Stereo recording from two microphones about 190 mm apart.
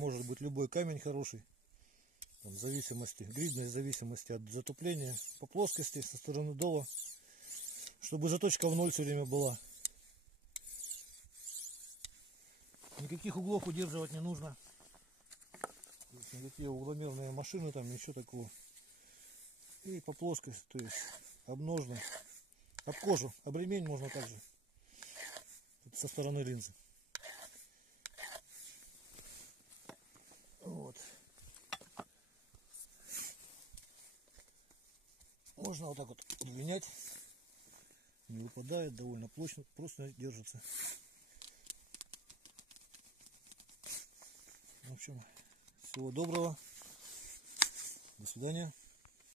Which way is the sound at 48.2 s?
40° right (ahead or behind).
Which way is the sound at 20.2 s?
45° right (ahead or behind).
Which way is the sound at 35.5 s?
35° right (ahead or behind).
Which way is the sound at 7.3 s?
45° right (ahead or behind).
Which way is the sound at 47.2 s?
55° right (ahead or behind).